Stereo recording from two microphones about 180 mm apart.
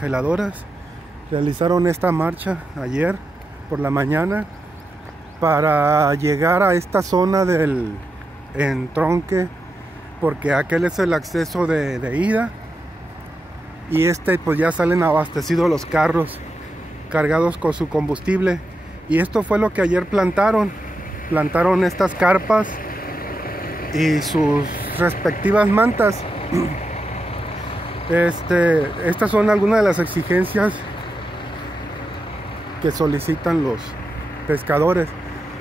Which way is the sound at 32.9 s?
15° right (ahead or behind).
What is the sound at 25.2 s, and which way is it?
Speech, 10° right (ahead or behind).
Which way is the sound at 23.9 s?
Centre (ahead or behind).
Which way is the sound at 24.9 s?
10° right (ahead or behind).